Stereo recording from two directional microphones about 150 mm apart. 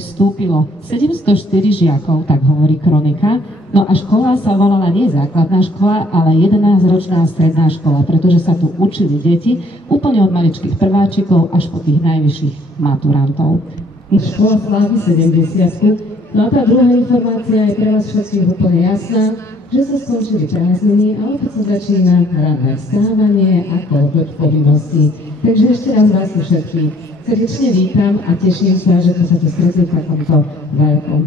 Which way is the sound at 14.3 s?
15° left (ahead or behind).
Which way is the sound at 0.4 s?
35° left (ahead or behind).